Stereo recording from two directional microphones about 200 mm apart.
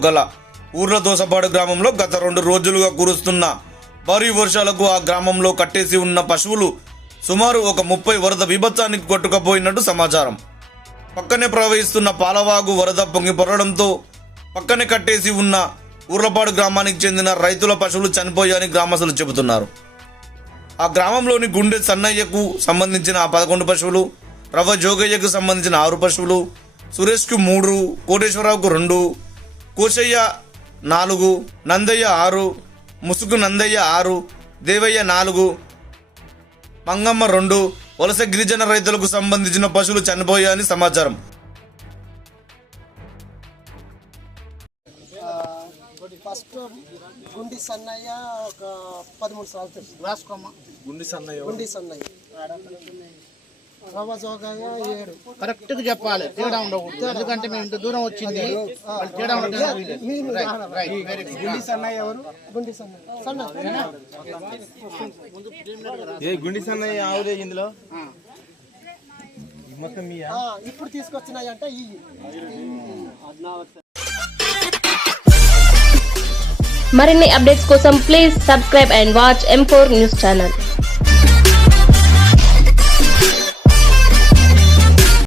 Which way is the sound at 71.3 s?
15° right (ahead or behind).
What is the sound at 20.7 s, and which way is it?
Speech, centre (ahead or behind).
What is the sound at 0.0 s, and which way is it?
Speech, 5° right (ahead or behind).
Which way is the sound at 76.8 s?
Centre (ahead or behind).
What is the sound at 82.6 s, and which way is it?
Music, centre (ahead or behind).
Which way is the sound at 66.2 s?
55° left (ahead or behind).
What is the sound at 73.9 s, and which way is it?
Music, centre (ahead or behind).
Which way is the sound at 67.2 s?
45° left (ahead or behind).